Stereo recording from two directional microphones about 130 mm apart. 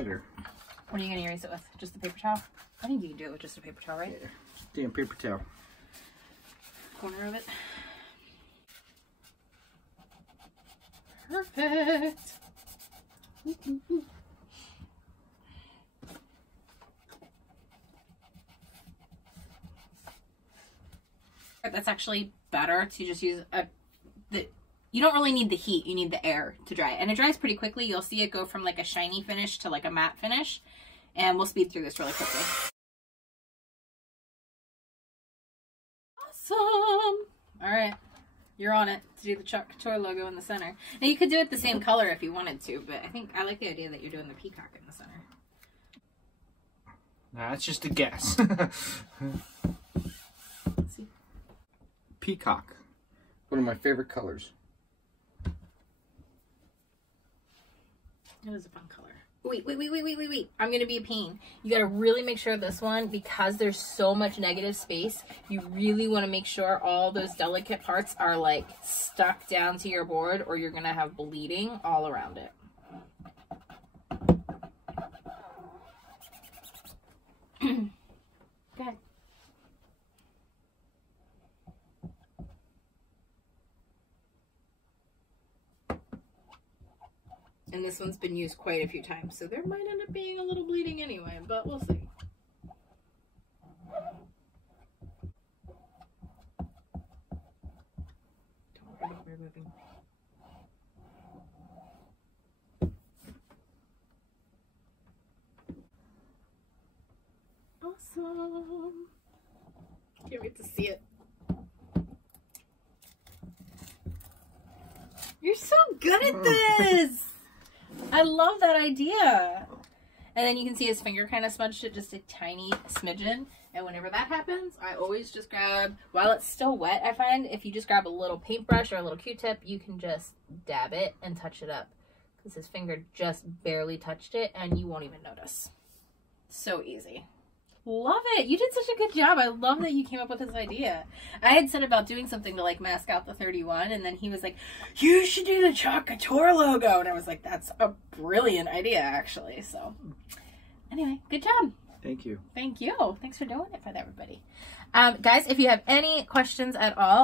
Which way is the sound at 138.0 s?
45° left (ahead or behind).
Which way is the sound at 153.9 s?
35° left (ahead or behind).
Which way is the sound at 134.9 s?
30° left (ahead or behind).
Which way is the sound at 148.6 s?
55° left (ahead or behind).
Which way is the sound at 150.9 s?
50° left (ahead or behind).